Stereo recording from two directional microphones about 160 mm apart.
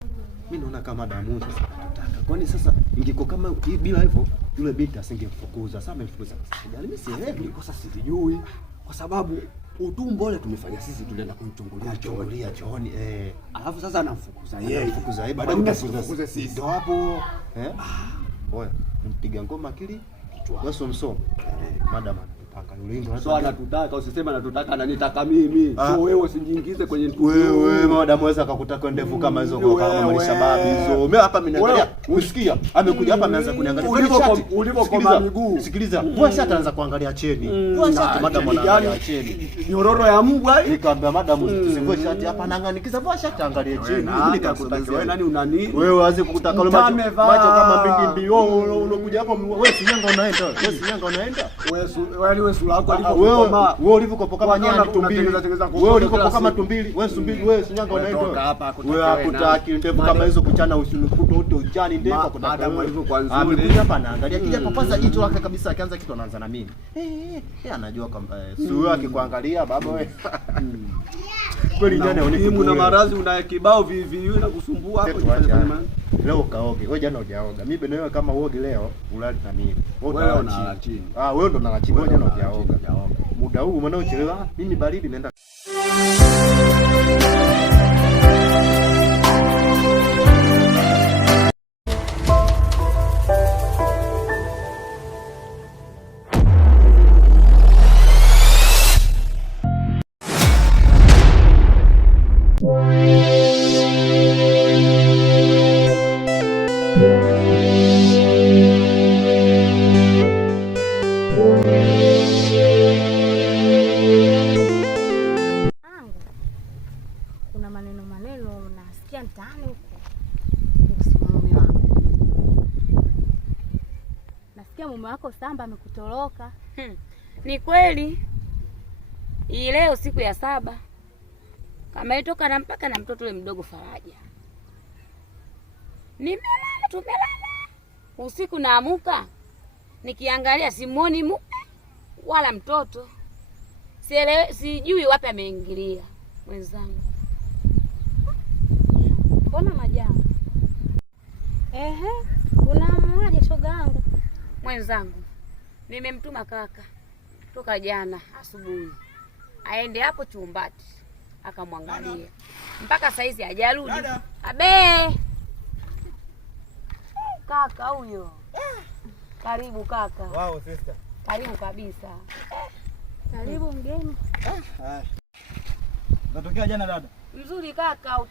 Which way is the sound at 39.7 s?
20° right (ahead or behind).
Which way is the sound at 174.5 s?
90° right.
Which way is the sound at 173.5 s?
15° left (ahead or behind).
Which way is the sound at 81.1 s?
5° left (ahead or behind).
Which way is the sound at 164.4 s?
20° right (ahead or behind).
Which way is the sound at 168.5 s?
45° right (ahead or behind).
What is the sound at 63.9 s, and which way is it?
Speech, 5° left (ahead or behind).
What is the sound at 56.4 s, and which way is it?
Speech, 5° left (ahead or behind).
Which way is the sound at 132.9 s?
30° right (ahead or behind).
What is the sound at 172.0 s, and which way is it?
Speech, 25° right (ahead or behind).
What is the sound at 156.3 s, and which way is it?
Speech, 30° right (ahead or behind).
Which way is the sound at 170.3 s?
50° right (ahead or behind).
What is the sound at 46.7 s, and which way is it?
A man's voice, 20° right (ahead or behind).